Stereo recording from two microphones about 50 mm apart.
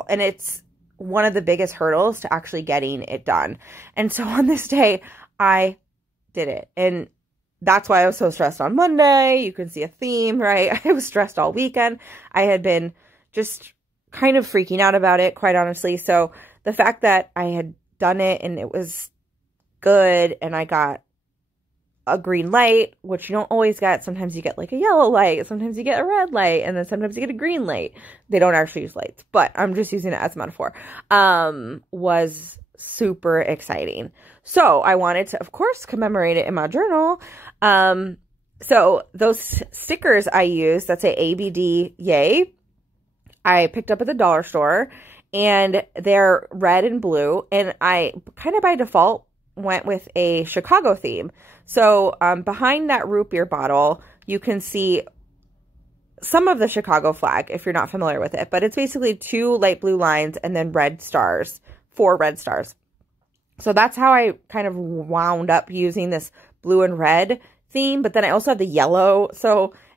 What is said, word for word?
and it's one of the biggest hurdles to actually getting it done. And so on this day, I did it. And that's why I was so stressed on Monday. You can see a theme, right? I was stressed all weekend. I had been just kind of freaking out about it, quite honestly. So the fact that I had done it and it was good and I got a green light, which you don't always get. Sometimes you get like a yellow light, sometimes you get a red light, and then sometimes you get a green light. They don't actually use lights, but I'm just using it as a metaphor. Um, was super exciting. So I wanted to, of course, commemorate it in my journal. Um, so those stickers I use that say A B D yay, I picked up at the dollar store, and they're red and blue, and I kind of by default went with a Chicago theme. So um, behind that root beer bottle, you can see some of the Chicago flag if you're not familiar with it. But it's basically two light blue lines and then red stars, four red stars. So that's how I kind of wound up using this blue and red theme. But then I also have the yellow. So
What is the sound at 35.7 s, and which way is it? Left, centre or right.
Speech, right.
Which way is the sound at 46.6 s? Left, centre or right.
Right.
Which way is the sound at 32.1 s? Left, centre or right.
Right.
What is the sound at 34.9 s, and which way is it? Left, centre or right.
Speech, right.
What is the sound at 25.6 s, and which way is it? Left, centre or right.
A woman's voice, right.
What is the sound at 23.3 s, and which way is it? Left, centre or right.
A woman's voice, right.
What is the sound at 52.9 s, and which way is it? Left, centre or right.
Speech, right.